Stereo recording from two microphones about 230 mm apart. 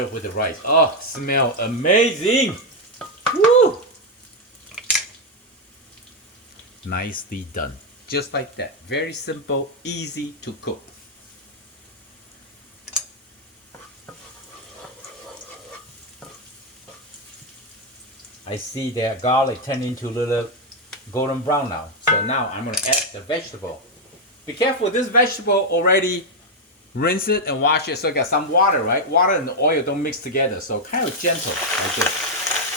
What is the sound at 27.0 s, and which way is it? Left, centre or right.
Speech, left.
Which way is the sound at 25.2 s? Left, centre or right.
Left.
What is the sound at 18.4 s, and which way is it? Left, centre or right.
Speech, centre.